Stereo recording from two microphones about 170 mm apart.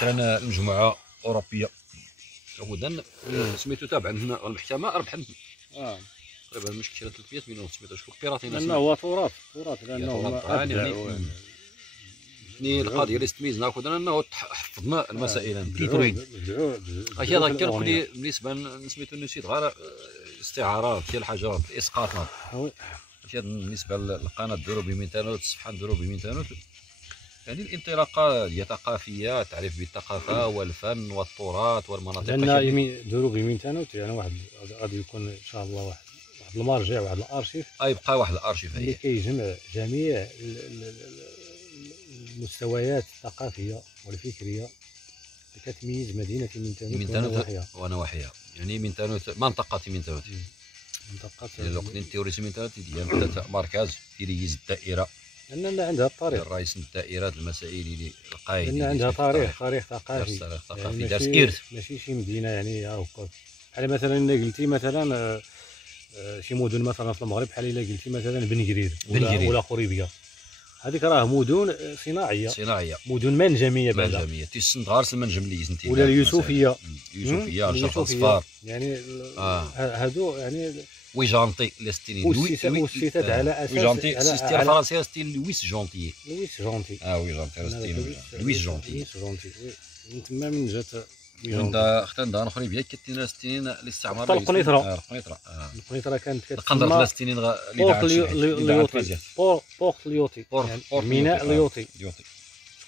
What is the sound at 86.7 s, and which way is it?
Speech, 25° left (ahead or behind).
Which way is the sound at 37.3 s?
20° left (ahead or behind).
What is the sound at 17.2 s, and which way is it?
Speech, 25° right (ahead or behind).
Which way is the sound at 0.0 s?
55° right (ahead or behind).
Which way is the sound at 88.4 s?
35° right (ahead or behind).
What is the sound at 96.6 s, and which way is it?
Speech, 30° right (ahead or behind).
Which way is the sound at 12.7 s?
30° right (ahead or behind).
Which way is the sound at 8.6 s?
10° left (ahead or behind).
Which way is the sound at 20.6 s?
30° right (ahead or behind).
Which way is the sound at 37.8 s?
25° right (ahead or behind).